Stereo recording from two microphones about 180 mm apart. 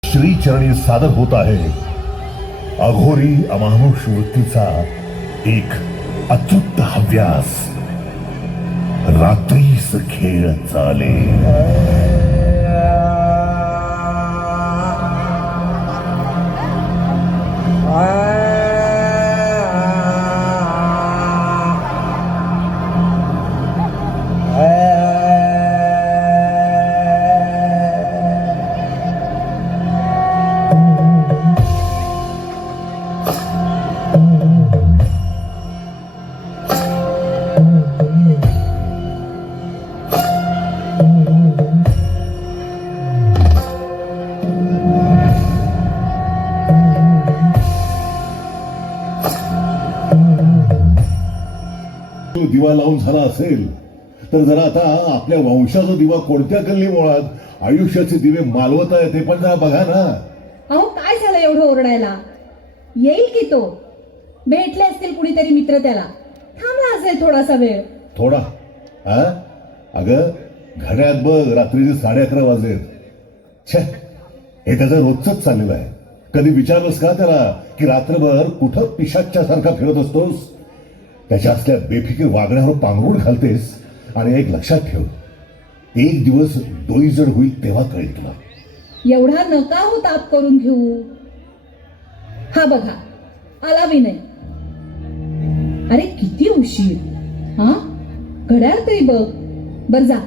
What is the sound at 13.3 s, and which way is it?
Music, 10° left (ahead or behind).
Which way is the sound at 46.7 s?
5° left (ahead or behind).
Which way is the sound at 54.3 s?
55° left (ahead or behind).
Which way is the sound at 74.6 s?
60° left (ahead or behind).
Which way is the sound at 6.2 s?
10° left (ahead or behind).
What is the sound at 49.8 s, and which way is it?
Music, 10° left (ahead or behind).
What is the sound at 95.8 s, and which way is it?
Speech, 60° left (ahead or behind).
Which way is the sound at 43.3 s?
10° left (ahead or behind).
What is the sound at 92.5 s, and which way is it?
Speech, 60° left (ahead or behind).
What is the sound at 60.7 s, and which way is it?
A man's voice, 60° left (ahead or behind).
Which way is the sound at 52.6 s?
60° left (ahead or behind).